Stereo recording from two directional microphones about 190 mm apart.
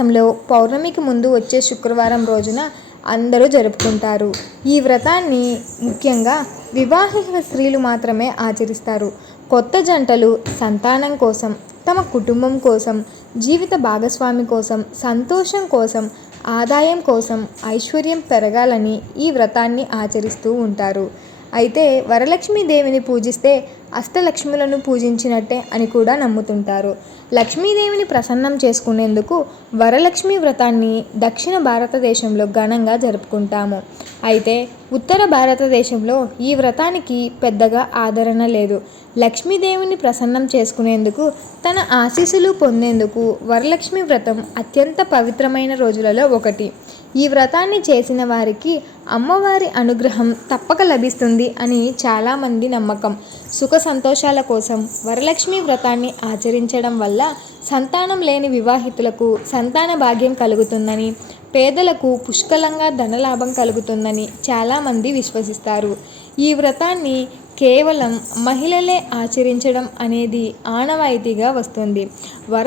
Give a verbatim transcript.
పౌర్ణమికి ముందు వచ్చే శుక్రవారం రోజున అందరూ జరుపుకుంటారు. ఈ వ్రతాన్ని ముఖ్యంగా వివాహిత స్త్రీలు మాత్రమే ఆచరిస్తారు. కొత్త జంటలు సంతానం కోసం, తమ కుటుంబం కోసం, జీవిత భాగస్వామి కోసం, సంతోషం కోసం, ఆదాయం కోసం, ఐశ్వర్యం పెరగాలని ఈ వ్రతాన్ని ఆచరిస్తూ ఉంటారు. అయితే వరలక్ష్మీదేవిని పూజిస్తే అష్టలక్ష్ములను పూజించినట్టే అని కూడా నమ్ముతుంటారు. లక్ష్మీదేవిని ప్రసన్నం చేసుకునేందుకు వరలక్ష్మి వ్రతాన్ని దక్షిణ భారతదేశంలో ఘనంగా జరుపుకుంటాము. అయితే ఉత్తర భారతదేశంలో ఈ వ్రతానికి పెద్దగా ఆదరణ లేదు. లక్ష్మీదేవిని ప్రసన్నం చేసుకునేందుకు, తన ఆశీస్సులు పొందేందుకు వరలక్ష్మి వ్రతం అత్యంత పవిత్రమైన రోజులలో ఒకటి. ఈ వ్రతాన్ని చేసిన వారికి అమ్మవారి అనుగ్రహం తప్పక లభిస్తుంది అని చాలామంది నమ్మకం. సుఖ సంతోషాల కోసం వరలక్ష్మి వ్రతాన్ని ఆచరించడం వల్ల సంతానం లేని వివాహితులకు సంతాన భాగ్యం కలుగుతుందని, పేదలకు పుష్కలంగా ధనలాభం కలుగుతుందని చాలామంది విశ్వసిస్తారు. ఈ వ్రతాన్ని కేవలం మహిళలే ఆచరించడం అనేది ఆనవాయితీగా వస్తుంది. వర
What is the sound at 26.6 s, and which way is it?
Speech, 40° left (ahead or behind).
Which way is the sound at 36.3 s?
25° left (ahead or behind).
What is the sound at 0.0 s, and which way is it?
A woman's voice, 25° left (ahead or behind).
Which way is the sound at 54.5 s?
30° left (ahead or behind).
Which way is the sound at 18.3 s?
25° left (ahead or behind).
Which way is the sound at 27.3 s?
20° left (ahead or behind).